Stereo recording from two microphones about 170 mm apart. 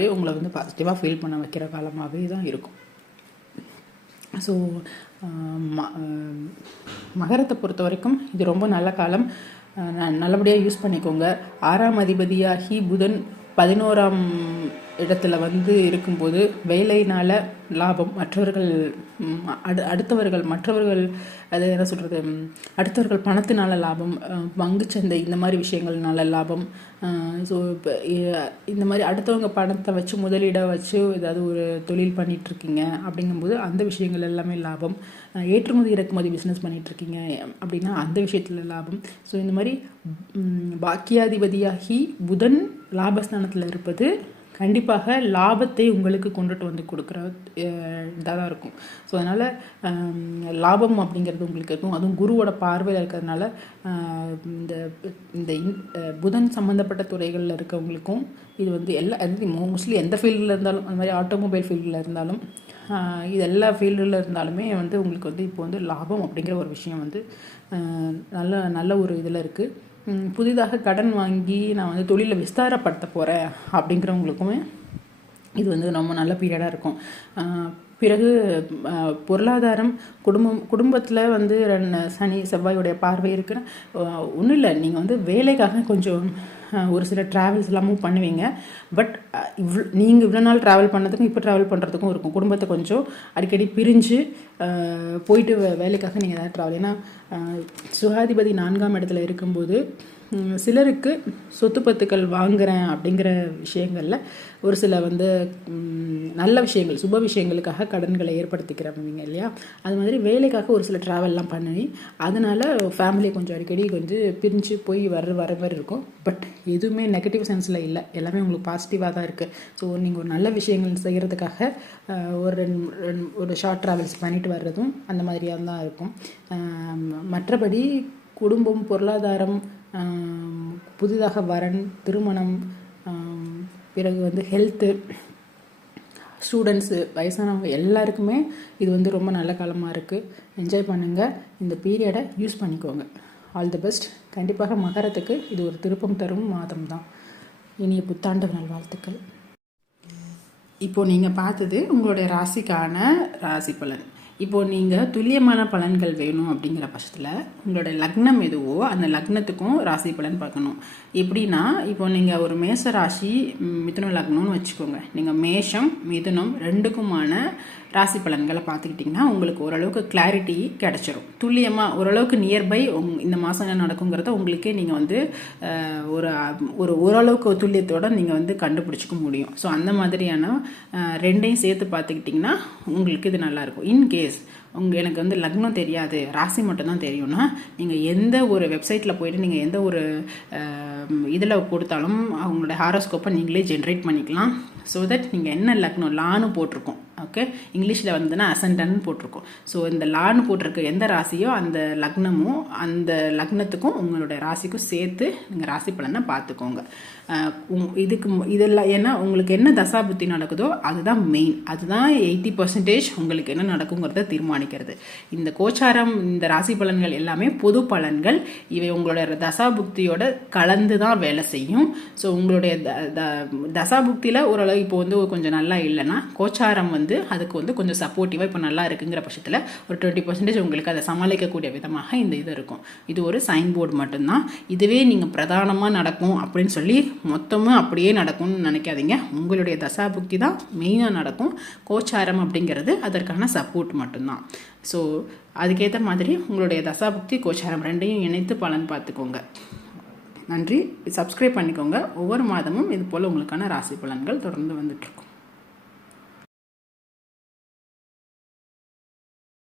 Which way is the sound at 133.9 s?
15° left (ahead or behind).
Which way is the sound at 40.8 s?
15° left (ahead or behind).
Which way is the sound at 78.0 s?
10° left (ahead or behind).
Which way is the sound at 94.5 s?
15° left (ahead or behind).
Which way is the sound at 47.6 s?
15° left (ahead or behind).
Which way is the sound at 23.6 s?
15° left (ahead or behind).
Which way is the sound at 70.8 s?
15° left (ahead or behind).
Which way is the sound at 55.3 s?
15° left (ahead or behind).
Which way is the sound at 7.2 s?
20° left (ahead or behind).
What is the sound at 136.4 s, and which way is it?
Speech, 15° left (ahead or behind).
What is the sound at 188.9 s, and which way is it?
A woman's voice, 10° left (ahead or behind).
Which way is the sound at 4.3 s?
15° left (ahead or behind).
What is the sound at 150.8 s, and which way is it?
A woman's voice, 25° left (ahead or behind).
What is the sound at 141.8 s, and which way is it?
A woman's voice, 15° left (ahead or behind).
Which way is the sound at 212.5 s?
10° left (ahead or behind).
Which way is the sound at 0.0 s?
15° left (ahead or behind).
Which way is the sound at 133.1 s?
15° left (ahead or behind).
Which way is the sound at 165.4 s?
10° left (ahead or behind).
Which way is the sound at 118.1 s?
20° left (ahead or behind).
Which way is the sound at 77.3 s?
10° left (ahead or behind).